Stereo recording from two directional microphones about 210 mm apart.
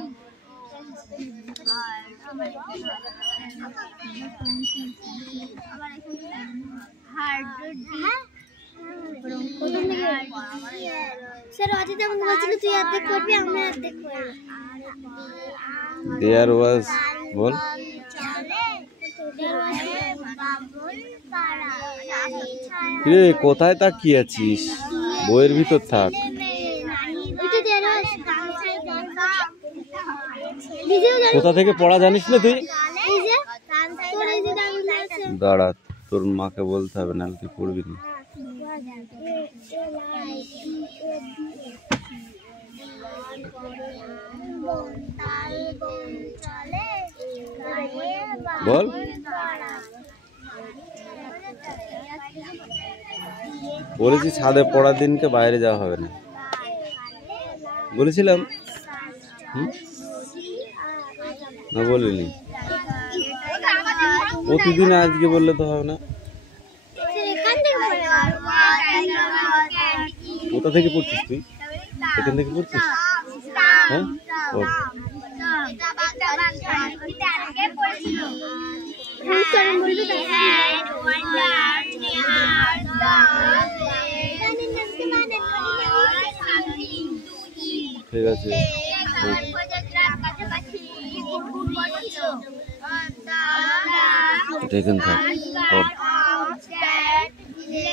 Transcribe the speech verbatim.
There was one. রে কোথায় তাকিয়ে আছিস? বইয়ের ভিতর থাক। কোথা থেকে পড়া জানিস না তুই? দাঁড়া, তোর মাকে বলতে হবে, নাহলে তুই পড়বি না। বল। বলেছি ছাদে পড়ার দিনকে বাইরে যাওয়া হবে না, বলেছিলাম না? বলিনি? প্রতিদিন আজকে বললে তো হবে না। কোথা থেকে পড়ছিস তুই? এখান থেকে পড়ছিস? হ্যাঁ, ঠিক আছে। এখান থাক।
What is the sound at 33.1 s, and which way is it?
Children playing, 50° left (ahead or behind).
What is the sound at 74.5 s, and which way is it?
A child's voice, 5° left (ahead or behind).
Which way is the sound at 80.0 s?
Centre (ahead or behind).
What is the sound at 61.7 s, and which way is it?
Speech, 25° left (ahead or behind).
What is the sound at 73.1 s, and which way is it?
Children playing, centre (ahead or behind).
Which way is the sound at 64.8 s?
25° left (ahead or behind).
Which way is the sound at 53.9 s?
25° left (ahead or behind).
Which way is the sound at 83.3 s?
35° left (ahead or behind).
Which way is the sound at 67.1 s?
55° left (ahead or behind).